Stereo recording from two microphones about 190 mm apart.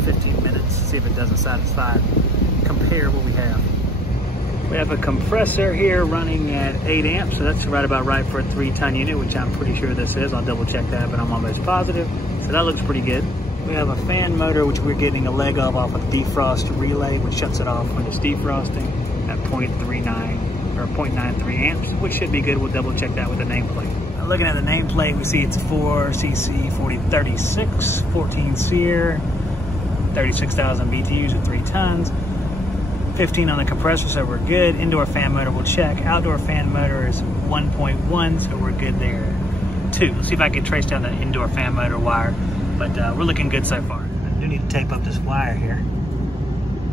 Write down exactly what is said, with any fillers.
fifteen minutes, see if it doesn't satisfy it. Compare what we have. We have a compressor here running at eight amps, so that's right about right for a three ton unit, which I'm pretty sure this is. I'll double check that, but I'm almost positive. So that looks pretty good. We have a fan motor, which we're getting a leg of off of the defrost relay, which shuts it off when it's defrosting at zero point three nine or zero point nine three amps, which should be good. We'll double check that with the nameplate. Now looking at the nameplate, we see it's a four C C forty thirty-six, fourteen SEER, thirty-six thousand B T Us at three tons. fifteen on the compressor, so we're good. Indoor fan motor, we'll check. Outdoor fan motor is one point one, so we're good there too. Let's see if I can trace down the indoor fan motor wire, but uh, we're looking good so far. I do need to tape up this wire here.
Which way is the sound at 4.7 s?
10° left (ahead or behind).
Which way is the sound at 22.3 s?
10° left (ahead or behind).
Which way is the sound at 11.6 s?
10° left (ahead or behind).